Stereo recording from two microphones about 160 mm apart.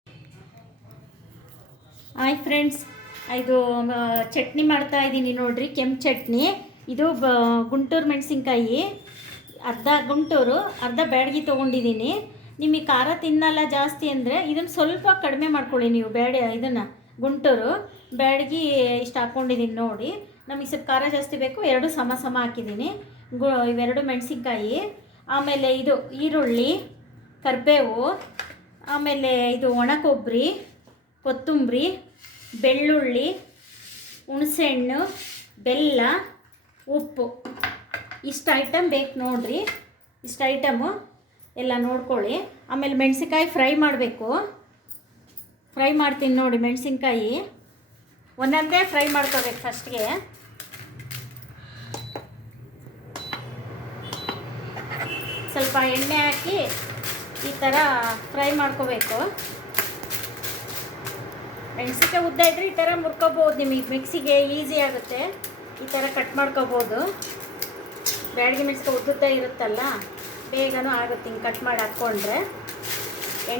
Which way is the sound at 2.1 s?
45° left (ahead or behind).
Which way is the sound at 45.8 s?
30° left (ahead or behind).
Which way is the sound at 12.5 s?
45° left (ahead or behind).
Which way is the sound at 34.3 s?
50° left (ahead or behind).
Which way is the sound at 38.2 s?
20° left (ahead or behind).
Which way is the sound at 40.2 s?
15° left (ahead or behind).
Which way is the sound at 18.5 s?
45° left (ahead or behind).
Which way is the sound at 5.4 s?
25° left (ahead or behind).